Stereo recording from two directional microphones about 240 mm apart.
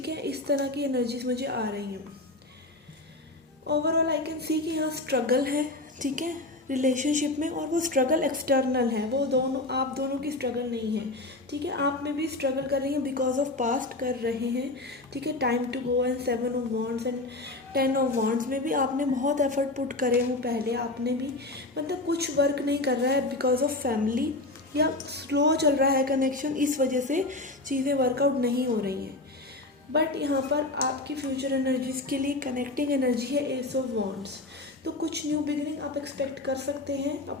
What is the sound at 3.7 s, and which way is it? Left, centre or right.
A woman's voice, right.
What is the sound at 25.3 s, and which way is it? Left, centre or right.
A woman's voice, right.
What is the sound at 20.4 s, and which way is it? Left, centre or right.
A woman's voice, right.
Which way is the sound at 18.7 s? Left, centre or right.
Right.